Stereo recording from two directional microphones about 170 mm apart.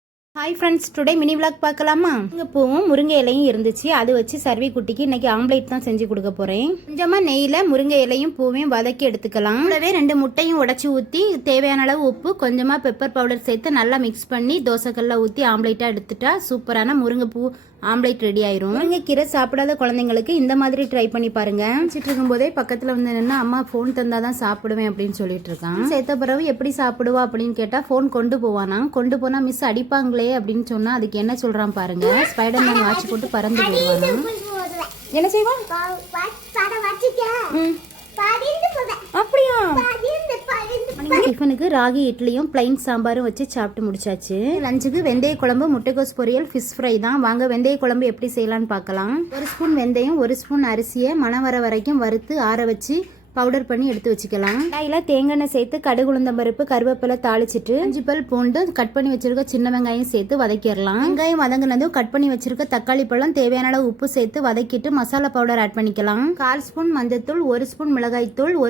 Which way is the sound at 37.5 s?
20° left (ahead or behind).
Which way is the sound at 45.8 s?
20° right (ahead or behind).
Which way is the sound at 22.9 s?
15° right (ahead or behind).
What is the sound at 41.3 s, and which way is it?
A woman's voice, 5° right (ahead or behind).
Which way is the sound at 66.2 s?
15° right (ahead or behind).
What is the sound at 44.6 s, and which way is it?
A woman's voice, 20° right (ahead or behind).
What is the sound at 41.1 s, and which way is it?
Speech, 10° left (ahead or behind).